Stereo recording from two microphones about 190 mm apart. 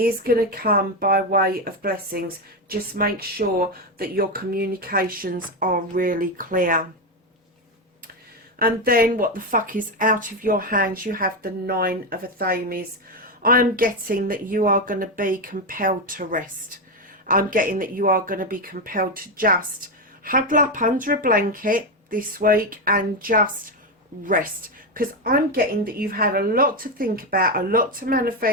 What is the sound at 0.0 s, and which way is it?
Speech, 50° right (ahead or behind).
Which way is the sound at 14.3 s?
45° right (ahead or behind).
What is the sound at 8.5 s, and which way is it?
Speech, 50° right (ahead or behind).